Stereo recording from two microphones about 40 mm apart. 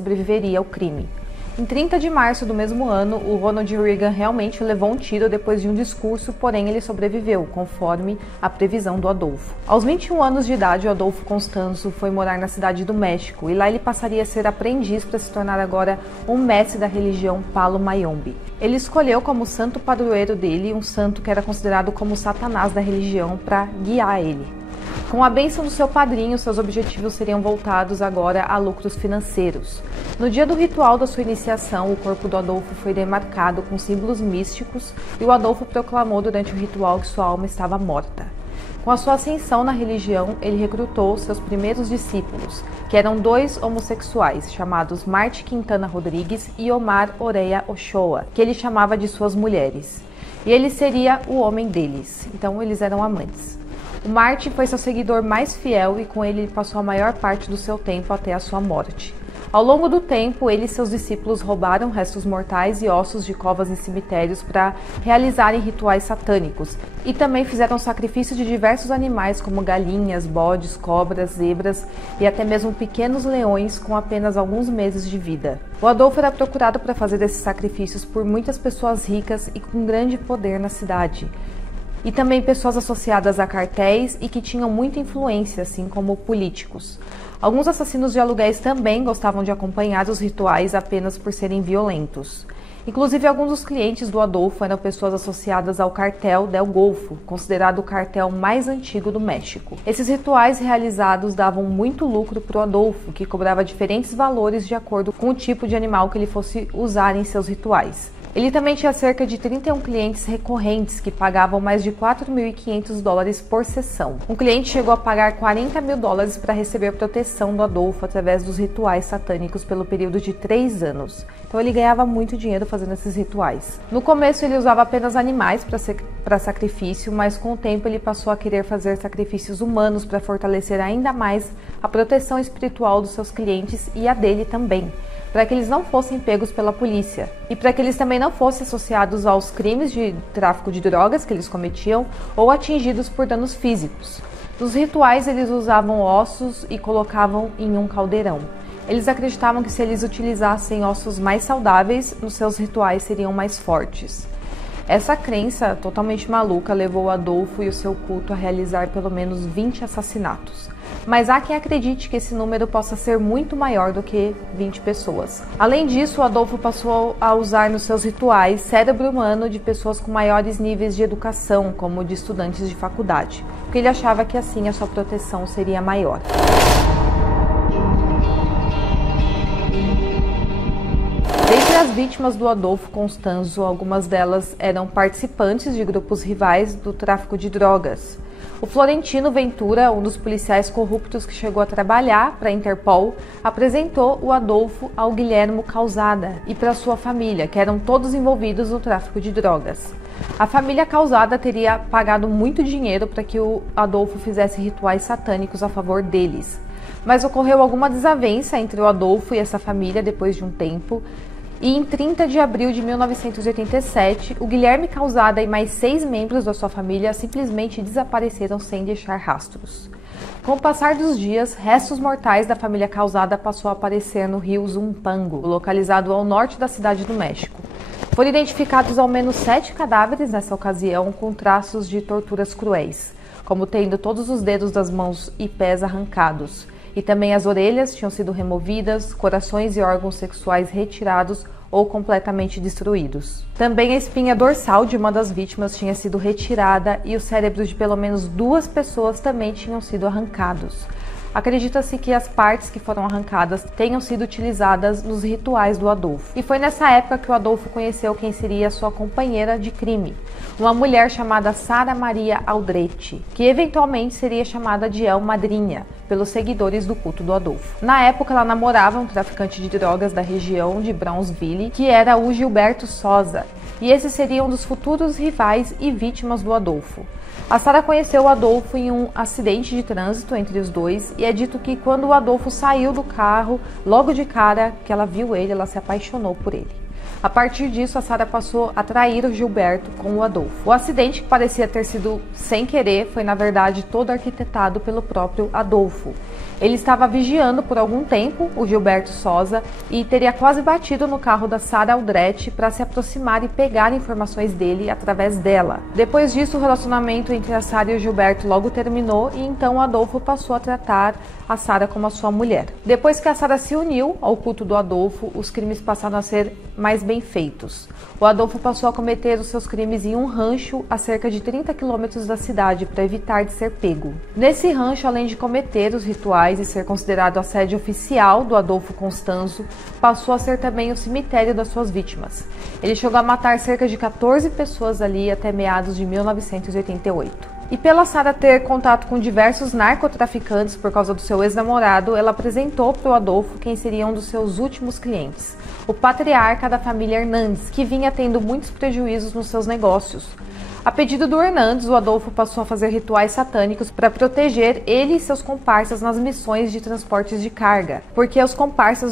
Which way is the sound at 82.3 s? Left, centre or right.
Right.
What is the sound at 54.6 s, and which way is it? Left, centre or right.
A woman's voice, right.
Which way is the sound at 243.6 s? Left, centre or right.
Right.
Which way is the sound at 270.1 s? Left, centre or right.
Right.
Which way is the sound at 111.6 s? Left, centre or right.
Right.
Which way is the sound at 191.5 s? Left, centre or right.
Right.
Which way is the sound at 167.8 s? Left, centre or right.
Right.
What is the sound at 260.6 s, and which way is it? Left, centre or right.
A woman's voice, right.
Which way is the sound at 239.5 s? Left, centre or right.
Right.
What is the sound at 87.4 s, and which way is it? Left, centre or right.
A woman's voice, right.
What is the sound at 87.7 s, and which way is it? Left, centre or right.
A woman's voice, right.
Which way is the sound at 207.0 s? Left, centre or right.
Right.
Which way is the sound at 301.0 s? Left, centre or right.
Right.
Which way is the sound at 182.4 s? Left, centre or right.
Centre.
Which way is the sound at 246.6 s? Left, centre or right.
Centre.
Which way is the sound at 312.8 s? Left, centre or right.
Right.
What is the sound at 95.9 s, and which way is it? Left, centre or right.
A woman's voice, centre.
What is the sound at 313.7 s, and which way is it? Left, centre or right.
A woman's voice, centre.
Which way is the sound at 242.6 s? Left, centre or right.
Right.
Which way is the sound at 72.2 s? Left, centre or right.
Right.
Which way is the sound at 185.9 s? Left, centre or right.
Centre.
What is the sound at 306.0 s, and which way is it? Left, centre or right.
A woman's voice, right.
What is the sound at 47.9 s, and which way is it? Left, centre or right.
Speech, centre.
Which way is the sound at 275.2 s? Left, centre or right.
Right.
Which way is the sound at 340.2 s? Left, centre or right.
Right.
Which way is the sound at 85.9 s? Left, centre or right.
Centre.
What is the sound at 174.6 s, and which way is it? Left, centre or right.
A woman's voice, right.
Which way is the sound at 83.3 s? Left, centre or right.
Centre.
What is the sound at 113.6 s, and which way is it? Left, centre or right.
A woman's voice, right.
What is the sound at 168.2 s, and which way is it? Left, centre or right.
A woman's voice, right.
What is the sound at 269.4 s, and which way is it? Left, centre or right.
Speech, right.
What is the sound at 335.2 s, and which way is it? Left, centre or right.
A woman's voice, right.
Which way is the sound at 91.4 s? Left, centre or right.
Right.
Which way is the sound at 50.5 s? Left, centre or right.
Right.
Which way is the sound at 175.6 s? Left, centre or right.
Centre.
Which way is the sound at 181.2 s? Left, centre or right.
Centre.